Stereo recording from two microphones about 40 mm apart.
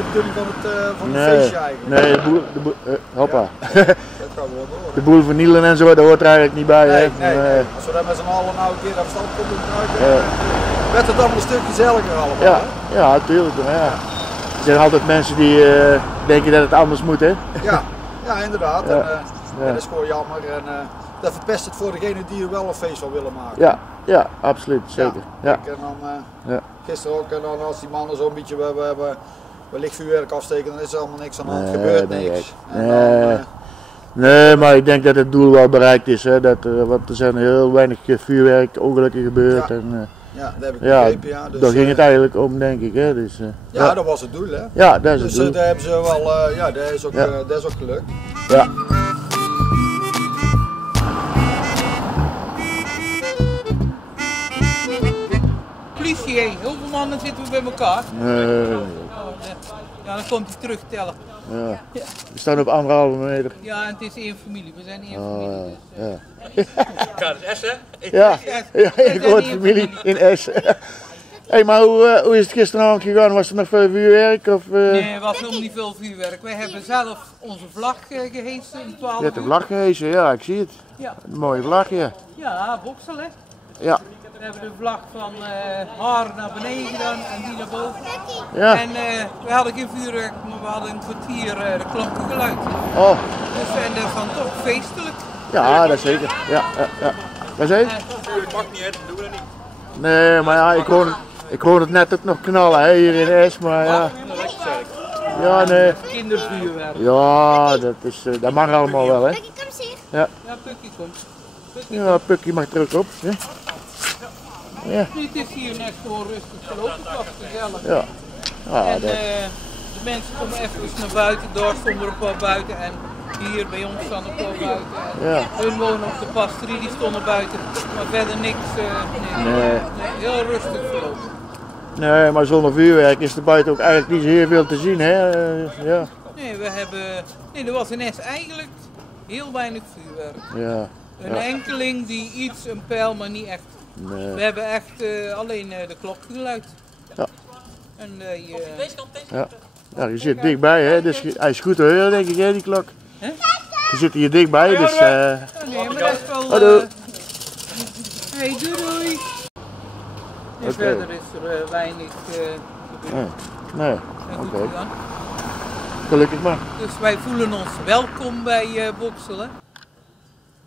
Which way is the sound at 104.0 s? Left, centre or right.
Centre.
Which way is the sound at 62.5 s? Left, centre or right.
Centre.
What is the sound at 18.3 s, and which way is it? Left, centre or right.
Speech, centre.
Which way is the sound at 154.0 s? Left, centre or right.
Centre.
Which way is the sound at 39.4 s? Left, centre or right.
Centre.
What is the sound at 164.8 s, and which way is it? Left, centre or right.
Speech, left.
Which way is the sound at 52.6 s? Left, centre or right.
Centre.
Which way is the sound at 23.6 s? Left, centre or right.
Centre.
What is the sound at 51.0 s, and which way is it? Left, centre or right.
Music, centre.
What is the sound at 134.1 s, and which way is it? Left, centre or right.
Speech, centre.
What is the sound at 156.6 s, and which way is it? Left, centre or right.
Speech, centre.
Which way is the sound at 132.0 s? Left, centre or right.
Centre.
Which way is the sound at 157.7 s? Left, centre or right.
Centre.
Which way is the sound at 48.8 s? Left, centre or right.
Centre.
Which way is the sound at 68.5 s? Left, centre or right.
Centre.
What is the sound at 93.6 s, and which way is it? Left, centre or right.
A man's voice, centre.